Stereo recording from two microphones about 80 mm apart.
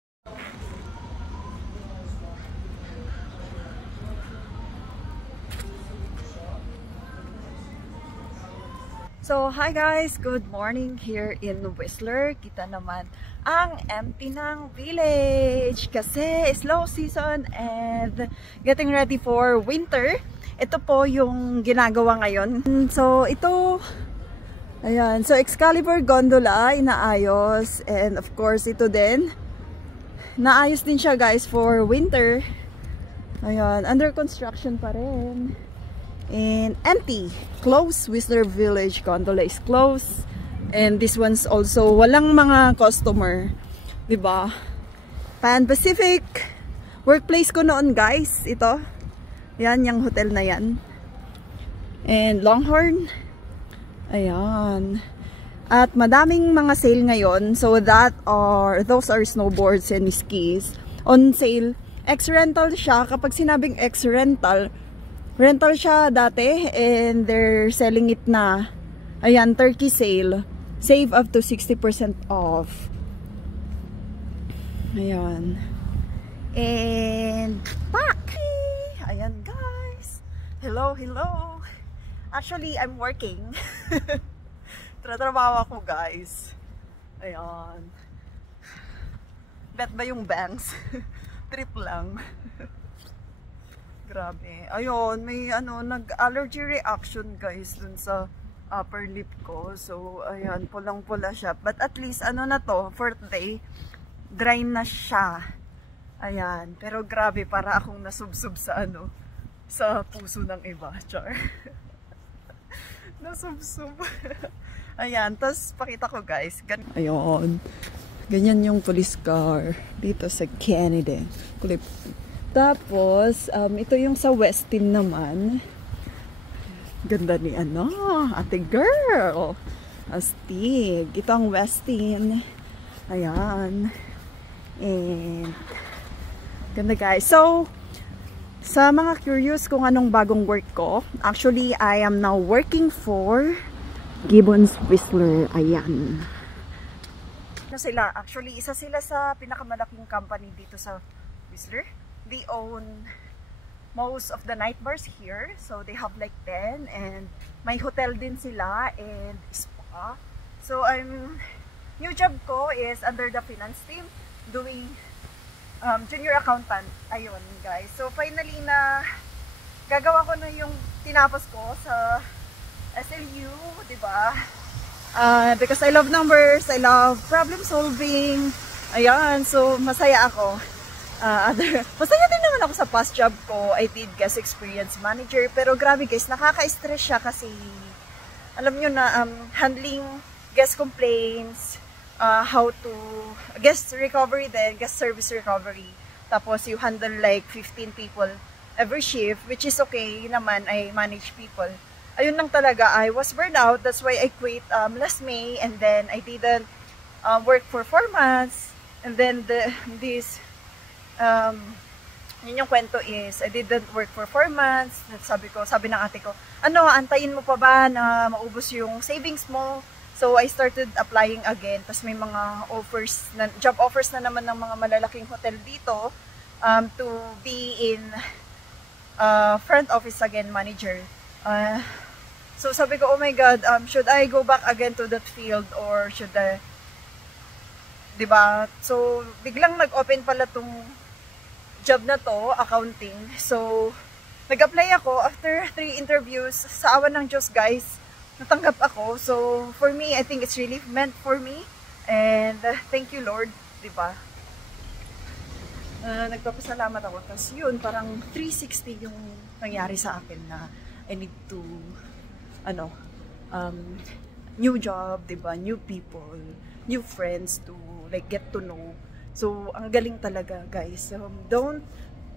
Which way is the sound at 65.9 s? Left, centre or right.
Left.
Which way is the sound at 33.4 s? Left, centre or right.
Left.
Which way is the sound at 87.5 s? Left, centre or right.
Centre.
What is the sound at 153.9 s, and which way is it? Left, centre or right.
Speech, left.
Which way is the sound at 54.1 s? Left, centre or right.
Left.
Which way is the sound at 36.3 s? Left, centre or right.
Left.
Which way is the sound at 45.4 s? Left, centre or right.
Left.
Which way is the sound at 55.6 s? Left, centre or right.
Left.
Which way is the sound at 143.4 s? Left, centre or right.
Left.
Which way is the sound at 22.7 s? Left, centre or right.
Left.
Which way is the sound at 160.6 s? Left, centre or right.
Left.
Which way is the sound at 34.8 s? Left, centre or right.
Left.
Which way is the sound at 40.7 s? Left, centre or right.
Left.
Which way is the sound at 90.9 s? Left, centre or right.
Centre.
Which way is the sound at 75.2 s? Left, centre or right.
Left.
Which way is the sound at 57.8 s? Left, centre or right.
Left.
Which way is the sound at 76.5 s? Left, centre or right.
Left.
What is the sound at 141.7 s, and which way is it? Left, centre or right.
A woman's voice, left.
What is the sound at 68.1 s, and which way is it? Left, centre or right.
A woman's voice, left.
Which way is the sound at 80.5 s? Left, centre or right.
Left.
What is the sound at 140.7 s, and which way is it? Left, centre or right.
Speech, left.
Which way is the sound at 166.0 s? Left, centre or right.
Left.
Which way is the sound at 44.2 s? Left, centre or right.
Left.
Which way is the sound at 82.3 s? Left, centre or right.
Left.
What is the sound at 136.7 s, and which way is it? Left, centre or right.
Speech, left.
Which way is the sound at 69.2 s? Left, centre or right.
Left.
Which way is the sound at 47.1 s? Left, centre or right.
Left.